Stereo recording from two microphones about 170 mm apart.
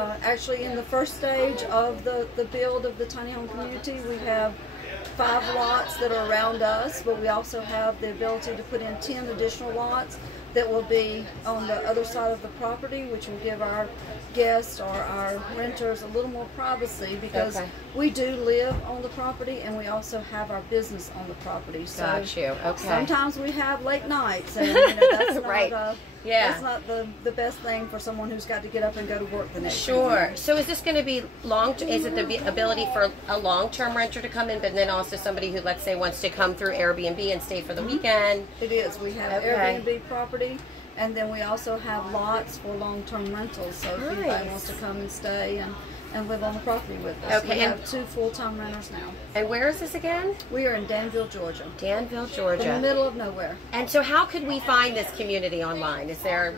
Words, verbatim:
Uh, actually, in the first stage of the, the build of the tiny home community, we have five lots that are around us, but we also have the ability to put in ten additional lots that will be on the other side of the property, which will give our guests or our renters a little more privacy, because okay. we do live on the property and we also have our business on the property. So got you. Okay. Sometimes we have late nights, and you know, that's not right. uh, yeah. that's not the the best thing for someone who's got to get up and go to work the next day. Sure. Morning. So is this going to be long? Is it the ability for a long-term renter to come in, but then also somebody who, let's say, wants to come through Airbnb and stay for the mm-hmm. weekend? It is. We have okay. Airbnb property. And then we also have lots for long-term rentals, so nice. If anybody wants to come and stay and, and live on the property with us. Okay. We have two full-time renters now. And where is this again? We are in Danville, Georgia. Danville, Georgia. In the middle of nowhere. And so how could we find this community online? Is there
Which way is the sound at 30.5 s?
5° right (ahead or behind).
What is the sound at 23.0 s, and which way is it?
A woman's voice, 20° left (ahead or behind).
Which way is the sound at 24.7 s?
5° right (ahead or behind).